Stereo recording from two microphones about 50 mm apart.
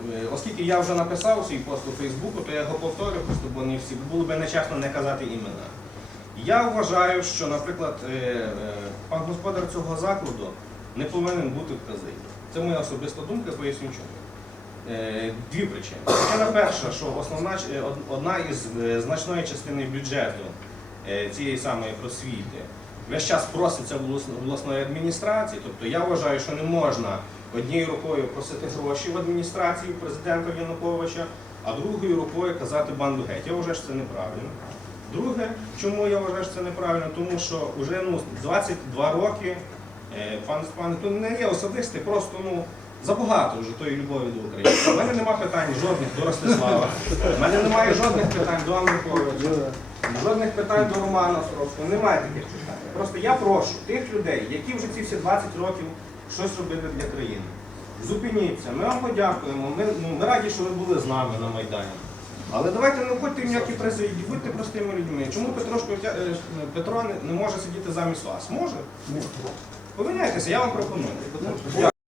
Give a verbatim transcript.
Оскільки я вже написав свій пост у Фейсбуку, то я його повторю, просто бо не всі, було б нечесно не казати імена. Я вважаю, що, наприклад, пан господар цього закладу не повинен бути в казині. Це моя особиста думка, поясню чому. Дві причини. Причина перша, що основна, одна із значної частини бюджету цієї самої просвіти весь час проситься в обласної адміністрації. Тобто я вважаю, що не можна однією рукою просити гроші в адміністрації президента Януковича, а другою рукою казати банду геть. Я вважаю, що це неправильно. Друге, чому я вважаю, що це неправильно? Тому що вже ну, двадцять два роки пан Степан то не є особистий, просто ну, забагато вже тої любові до України. У мене немає питань жодних до Ростислава, у мене немає жодних питань до Андруховича, жодних питань до Романа Суровського, немає таких питань. Просто я прошу тих людей, які вже ці всі двадцять років щось робили для країни. Зупиніться, ми вам подякуємо, ми, ну, ми раді, що ви були з нами на Майдані. Але давайте не будьте ніякі призові, будьте простими людьми. Чому Петрошко, Петро не може сидіти замість вас? Може? Поміняйтеся, я вам пропоную.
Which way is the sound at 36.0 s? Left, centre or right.
Centre.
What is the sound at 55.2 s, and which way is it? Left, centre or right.
Speech, centre.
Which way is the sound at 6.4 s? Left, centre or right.
Centre.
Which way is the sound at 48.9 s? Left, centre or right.
Centre.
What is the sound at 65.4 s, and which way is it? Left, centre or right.
Speech, centre.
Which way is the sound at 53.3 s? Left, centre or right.
Centre.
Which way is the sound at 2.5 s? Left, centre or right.
Centre.